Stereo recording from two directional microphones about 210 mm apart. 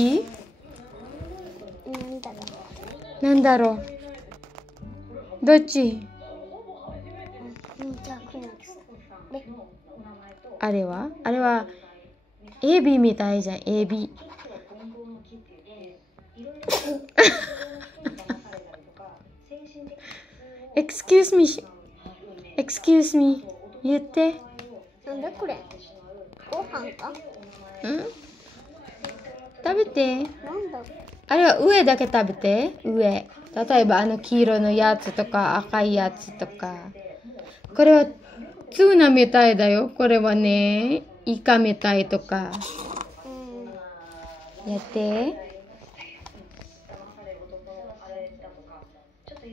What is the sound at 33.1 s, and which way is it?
A woman's voice, 5° right (ahead or behind).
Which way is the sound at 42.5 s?
35° right (ahead or behind).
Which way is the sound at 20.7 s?
5° right (ahead or behind).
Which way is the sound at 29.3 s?
5° right (ahead or behind).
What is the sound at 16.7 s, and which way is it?
Sneeze, 5° right (ahead or behind).